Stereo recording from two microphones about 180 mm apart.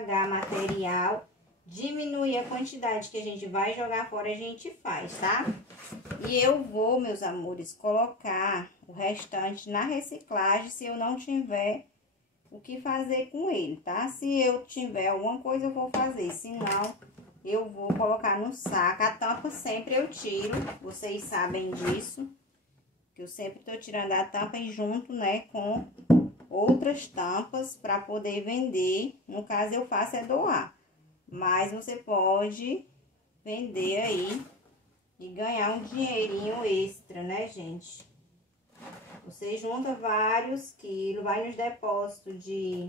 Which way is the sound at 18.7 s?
50° left (ahead or behind).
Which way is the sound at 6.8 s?
50° left (ahead or behind).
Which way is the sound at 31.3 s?
50° left (ahead or behind).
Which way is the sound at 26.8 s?
45° left (ahead or behind).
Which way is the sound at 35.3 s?
50° left (ahead or behind).